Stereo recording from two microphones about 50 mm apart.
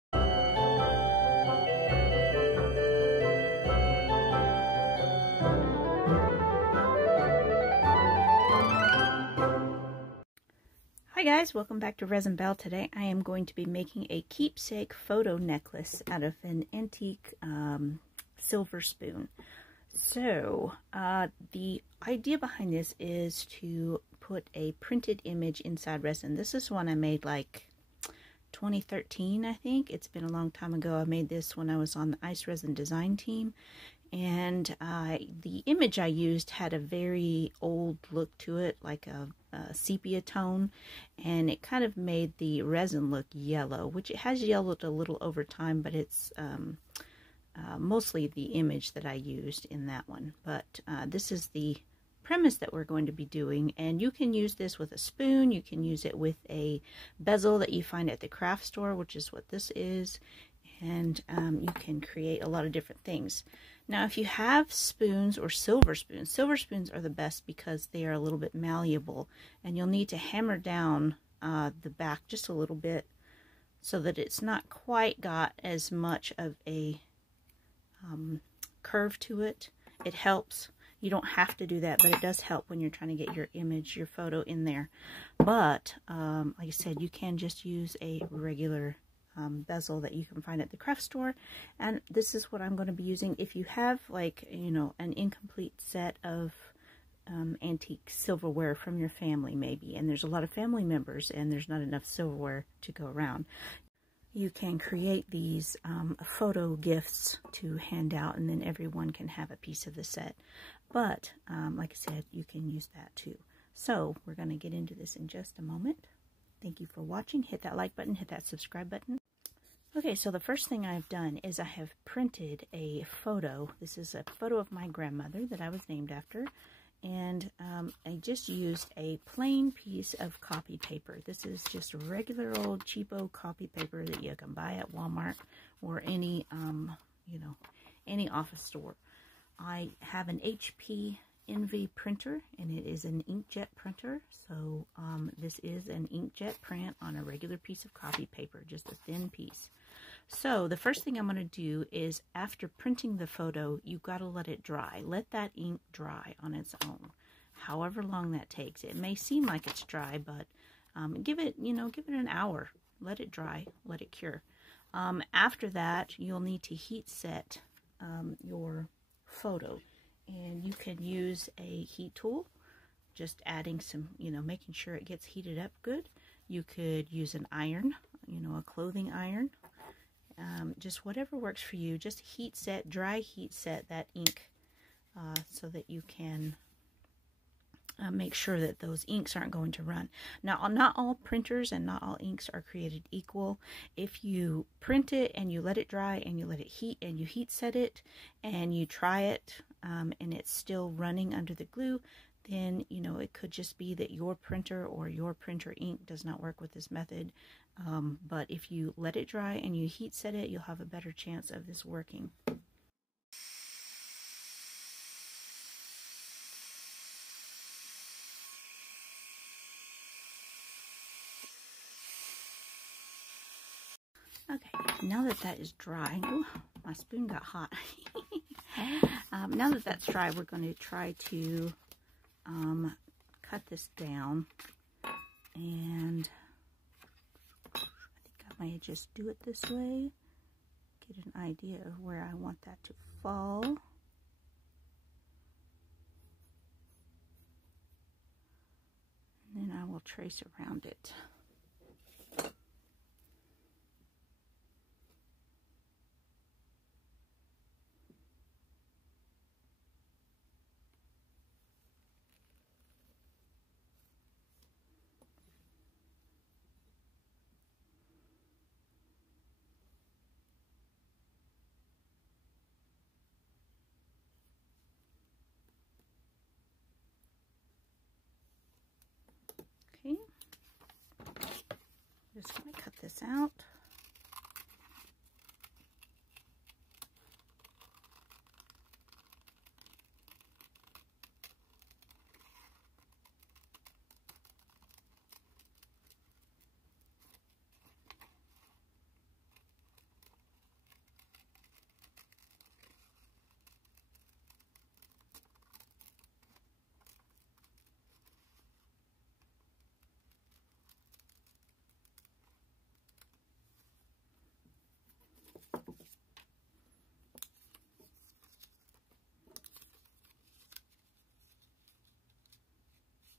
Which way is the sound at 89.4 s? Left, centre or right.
Left.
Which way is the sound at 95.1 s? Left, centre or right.
Left.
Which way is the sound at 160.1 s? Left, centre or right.
Centre.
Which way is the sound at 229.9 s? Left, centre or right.
Right.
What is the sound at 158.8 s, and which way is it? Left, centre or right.
Speech, left.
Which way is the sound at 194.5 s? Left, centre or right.
Right.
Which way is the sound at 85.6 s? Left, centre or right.
Centre.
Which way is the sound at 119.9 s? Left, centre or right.
Right.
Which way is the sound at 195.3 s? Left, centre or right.
Centre.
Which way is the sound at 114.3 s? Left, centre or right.
Right.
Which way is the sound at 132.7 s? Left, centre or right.
Right.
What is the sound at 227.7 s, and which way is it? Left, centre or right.
Speech, centre.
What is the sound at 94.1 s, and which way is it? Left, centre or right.
Speech, centre.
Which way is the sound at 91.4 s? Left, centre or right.
Left.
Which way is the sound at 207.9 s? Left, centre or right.
Centre.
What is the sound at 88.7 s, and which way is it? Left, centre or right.
Speech, left.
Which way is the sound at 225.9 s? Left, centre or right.
Left.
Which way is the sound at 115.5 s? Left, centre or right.
Right.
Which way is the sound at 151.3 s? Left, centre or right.
Centre.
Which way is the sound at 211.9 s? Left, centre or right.
Right.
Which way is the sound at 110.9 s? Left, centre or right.
Right.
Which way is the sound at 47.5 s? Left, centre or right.
Centre.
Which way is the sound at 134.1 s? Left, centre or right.
Right.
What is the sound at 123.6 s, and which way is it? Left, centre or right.
Speech, right.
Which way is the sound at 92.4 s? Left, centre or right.
Left.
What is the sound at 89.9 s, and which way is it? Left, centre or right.
Speech, left.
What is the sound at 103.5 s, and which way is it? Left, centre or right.
Speech, left.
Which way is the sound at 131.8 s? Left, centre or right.
Right.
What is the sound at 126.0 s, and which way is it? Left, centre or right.
Speech, right.